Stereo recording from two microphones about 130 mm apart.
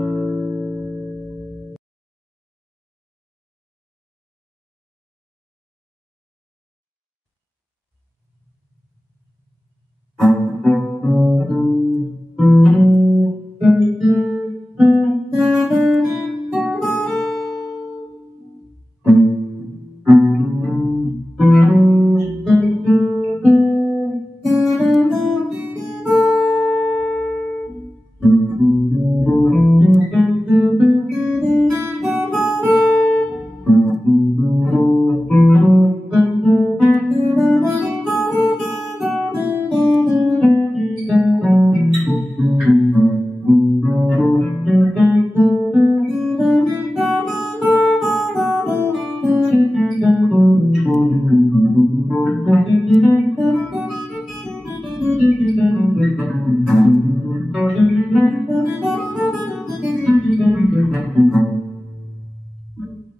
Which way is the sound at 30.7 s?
15° right (ahead or behind).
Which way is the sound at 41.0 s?
Centre (ahead or behind).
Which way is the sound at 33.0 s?
5° left (ahead or behind).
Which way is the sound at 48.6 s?
20° right (ahead or behind).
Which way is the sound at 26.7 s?
15° left (ahead or behind).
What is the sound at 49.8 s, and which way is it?
Guitar, centre (ahead or behind).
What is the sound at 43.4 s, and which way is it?
Guitar, centre (ahead or behind).